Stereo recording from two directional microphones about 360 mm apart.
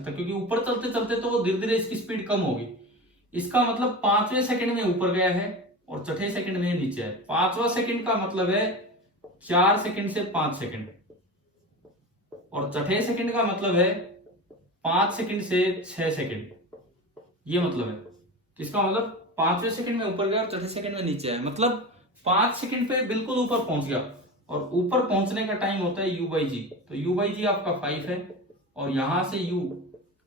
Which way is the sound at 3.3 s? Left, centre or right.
Centre.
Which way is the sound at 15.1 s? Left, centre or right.
Centre.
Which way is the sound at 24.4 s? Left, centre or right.
Centre.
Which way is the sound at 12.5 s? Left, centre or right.
Centre.